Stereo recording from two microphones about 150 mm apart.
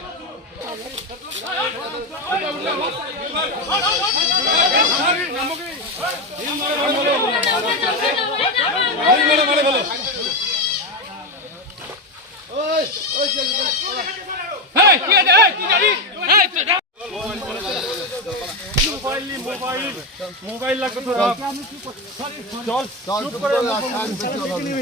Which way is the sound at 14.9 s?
90° right.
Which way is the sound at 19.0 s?
15° right (ahead or behind).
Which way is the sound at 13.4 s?
75° right (ahead or behind).